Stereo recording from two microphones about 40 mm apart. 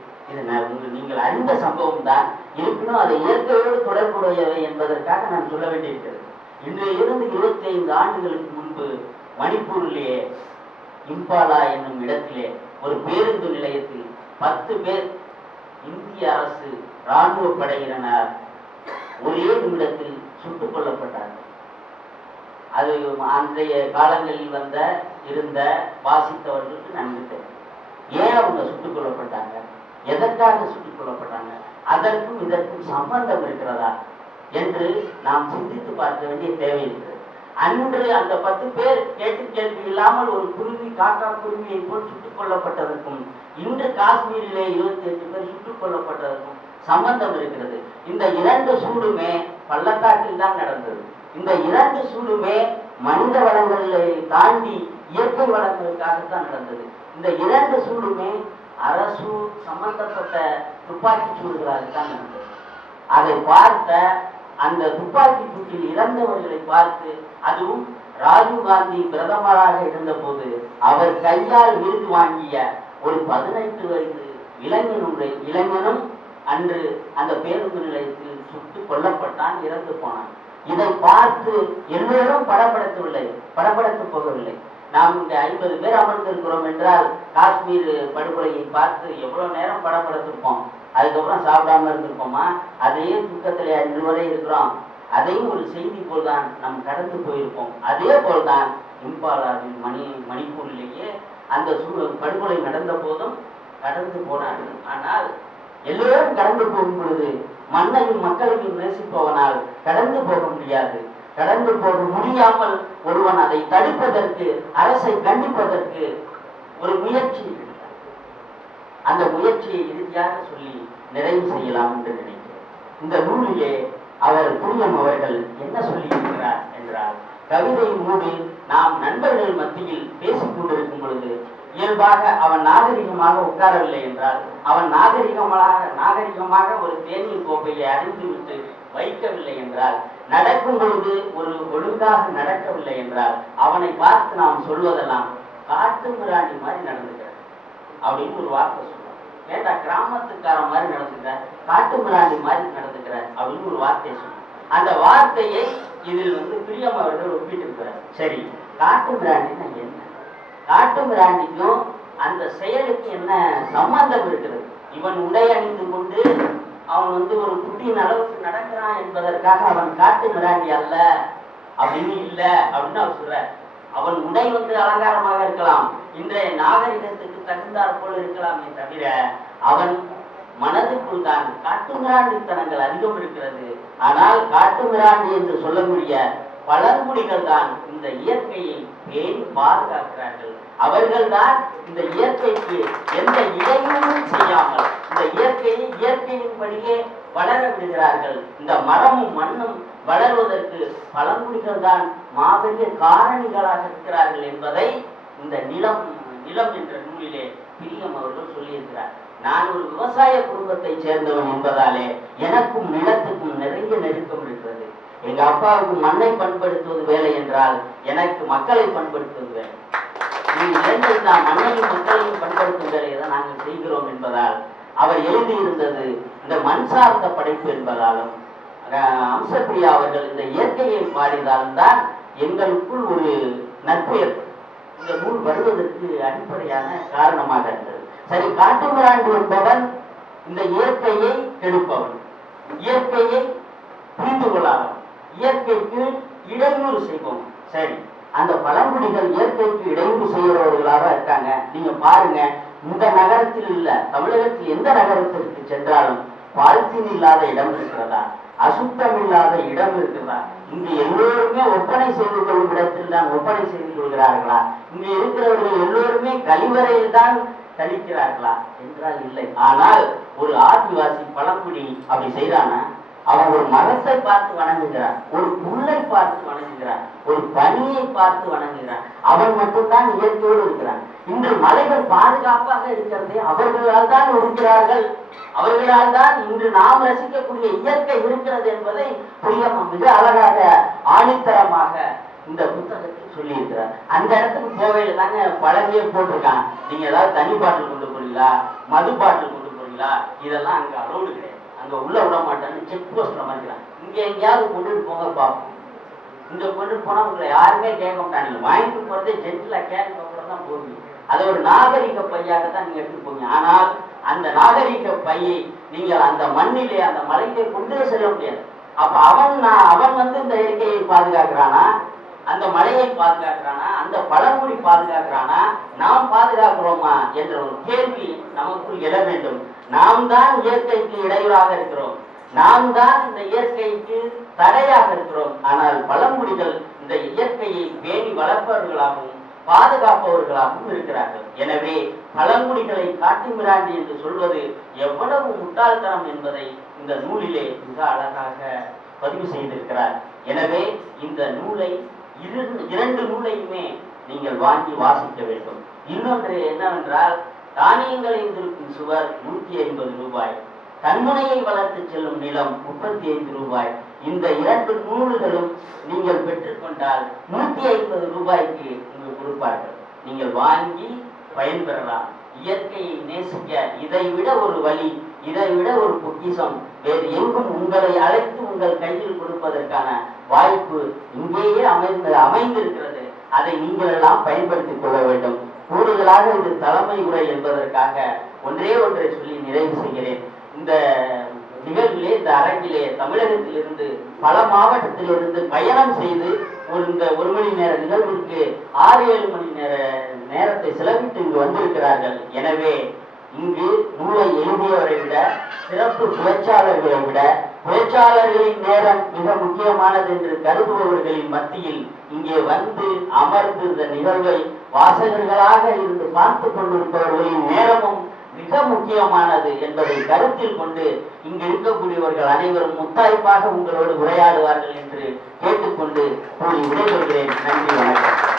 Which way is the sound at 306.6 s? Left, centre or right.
Right.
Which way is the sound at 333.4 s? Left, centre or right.
Centre.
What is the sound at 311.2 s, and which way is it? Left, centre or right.
A woman's voice, centre.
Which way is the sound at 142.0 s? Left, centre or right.
Centre.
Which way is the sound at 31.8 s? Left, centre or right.
Centre.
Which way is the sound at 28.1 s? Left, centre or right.
Centre.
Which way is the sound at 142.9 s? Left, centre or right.
Right.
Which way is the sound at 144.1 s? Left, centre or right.
Right.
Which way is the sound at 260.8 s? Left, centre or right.
Centre.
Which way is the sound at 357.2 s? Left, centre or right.
Centre.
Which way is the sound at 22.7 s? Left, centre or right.
Centre.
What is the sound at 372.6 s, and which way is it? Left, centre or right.
A man's voice, centre.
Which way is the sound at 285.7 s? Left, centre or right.
Centre.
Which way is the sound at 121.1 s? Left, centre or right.
Centre.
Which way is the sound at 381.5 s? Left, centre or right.
Centre.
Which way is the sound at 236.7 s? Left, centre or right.
Centre.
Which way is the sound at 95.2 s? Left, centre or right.
Centre.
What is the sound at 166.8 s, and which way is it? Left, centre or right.
A woman's voice, right.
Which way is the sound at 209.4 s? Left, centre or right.
Centre.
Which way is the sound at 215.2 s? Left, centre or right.
Centre.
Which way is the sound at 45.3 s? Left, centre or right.
Right.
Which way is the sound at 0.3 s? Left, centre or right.
Centre.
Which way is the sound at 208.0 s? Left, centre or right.
Right.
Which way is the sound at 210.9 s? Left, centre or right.
Centre.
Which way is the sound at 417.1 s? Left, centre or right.
Centre.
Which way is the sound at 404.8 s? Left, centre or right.
Centre.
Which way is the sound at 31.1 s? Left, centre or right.
Right.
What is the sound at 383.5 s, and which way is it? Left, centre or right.
Speech, centre.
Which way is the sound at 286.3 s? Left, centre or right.
Centre.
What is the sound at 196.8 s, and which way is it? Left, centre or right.
A woman's voice, centre.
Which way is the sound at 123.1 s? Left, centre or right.
Centre.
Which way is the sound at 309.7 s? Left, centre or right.
Right.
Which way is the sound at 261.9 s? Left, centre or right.
Centre.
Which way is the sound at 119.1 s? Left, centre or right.
Centre.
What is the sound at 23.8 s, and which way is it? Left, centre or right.
A man's voice, centre.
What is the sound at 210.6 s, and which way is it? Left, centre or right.
A woman's voice, right.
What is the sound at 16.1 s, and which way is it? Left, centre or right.
A man's voice, centre.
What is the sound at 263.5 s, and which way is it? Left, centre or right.
A man's voice, centre.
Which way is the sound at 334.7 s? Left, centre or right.
Centre.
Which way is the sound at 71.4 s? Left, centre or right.
Right.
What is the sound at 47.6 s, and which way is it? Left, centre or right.
A man's voice, centre.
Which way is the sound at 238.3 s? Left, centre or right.
Centre.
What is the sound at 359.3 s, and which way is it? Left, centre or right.
A man's voice, centre.